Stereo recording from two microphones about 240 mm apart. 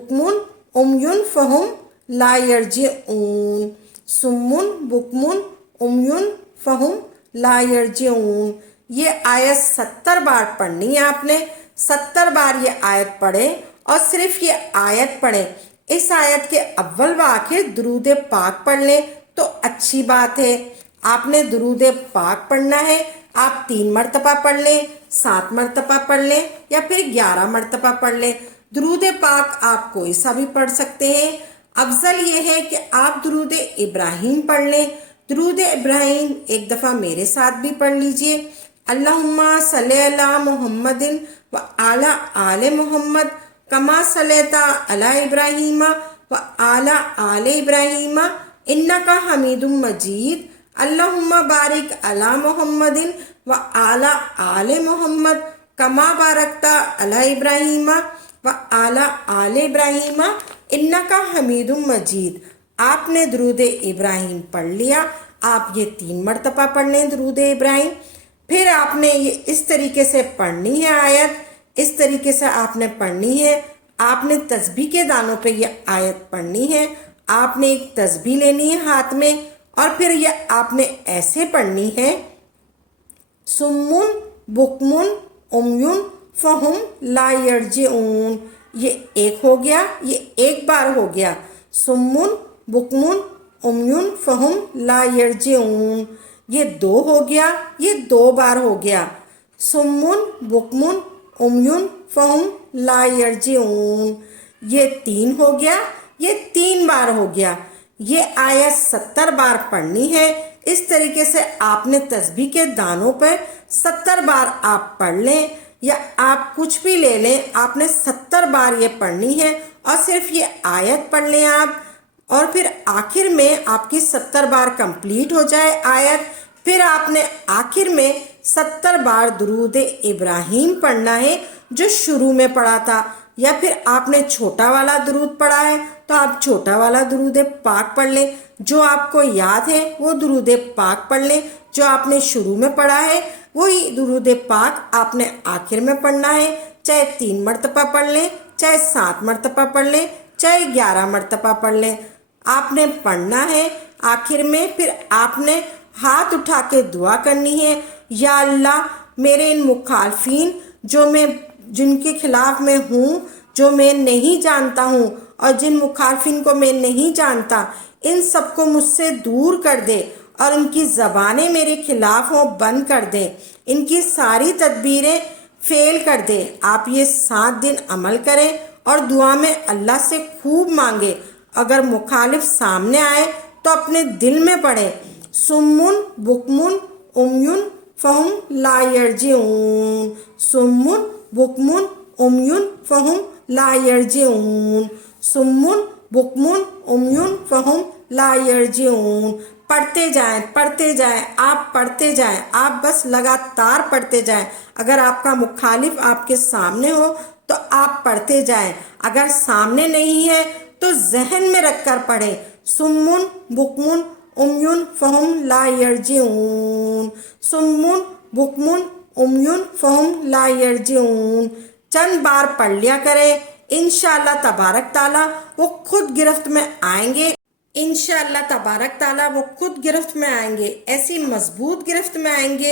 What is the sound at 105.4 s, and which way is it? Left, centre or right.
A woman's voice, left.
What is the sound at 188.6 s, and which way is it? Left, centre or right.
A woman's voice, left.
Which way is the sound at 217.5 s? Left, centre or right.
Left.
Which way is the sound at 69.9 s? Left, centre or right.
Left.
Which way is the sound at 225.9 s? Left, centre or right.
Left.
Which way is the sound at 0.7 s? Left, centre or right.
Left.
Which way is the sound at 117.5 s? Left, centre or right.
Left.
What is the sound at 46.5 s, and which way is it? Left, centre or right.
A woman's voice, left.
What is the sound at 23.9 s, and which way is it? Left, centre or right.
A woman's voice, left.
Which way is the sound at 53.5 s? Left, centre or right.
Left.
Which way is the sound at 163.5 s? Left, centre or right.
Left.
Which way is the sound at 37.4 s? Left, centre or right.
Left.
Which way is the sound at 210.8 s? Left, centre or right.
Left.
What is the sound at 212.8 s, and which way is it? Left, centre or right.
A woman's voice, left.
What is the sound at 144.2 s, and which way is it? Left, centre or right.
A woman's voice, left.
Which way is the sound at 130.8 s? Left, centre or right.
Left.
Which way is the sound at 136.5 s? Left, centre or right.
Left.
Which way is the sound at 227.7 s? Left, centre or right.
Left.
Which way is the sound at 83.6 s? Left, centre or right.
Left.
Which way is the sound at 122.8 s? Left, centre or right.
Left.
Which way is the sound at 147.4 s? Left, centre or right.
Left.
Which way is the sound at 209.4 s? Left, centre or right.
Left.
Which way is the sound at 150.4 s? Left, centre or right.
Left.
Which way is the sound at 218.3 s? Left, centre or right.
Left.